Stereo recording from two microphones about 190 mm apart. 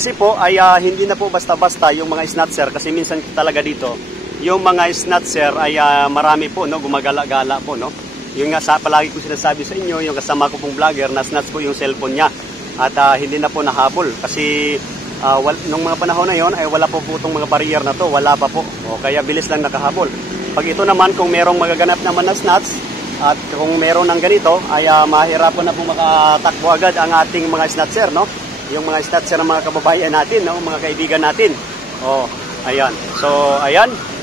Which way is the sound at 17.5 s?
10° right (ahead or behind).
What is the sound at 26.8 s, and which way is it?
Speech, 10° right (ahead or behind).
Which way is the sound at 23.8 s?
20° right (ahead or behind).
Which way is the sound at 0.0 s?
10° right (ahead or behind).